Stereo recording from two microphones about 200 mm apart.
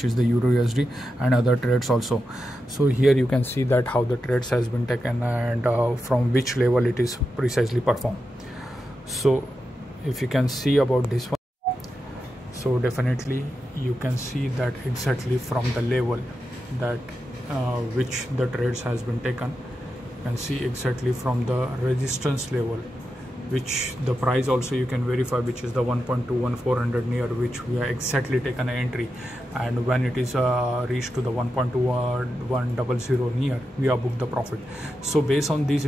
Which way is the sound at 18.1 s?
Centre (ahead or behind).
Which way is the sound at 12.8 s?
Centre (ahead or behind).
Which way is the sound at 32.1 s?
5° right (ahead or behind).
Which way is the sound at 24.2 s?
5° right (ahead or behind).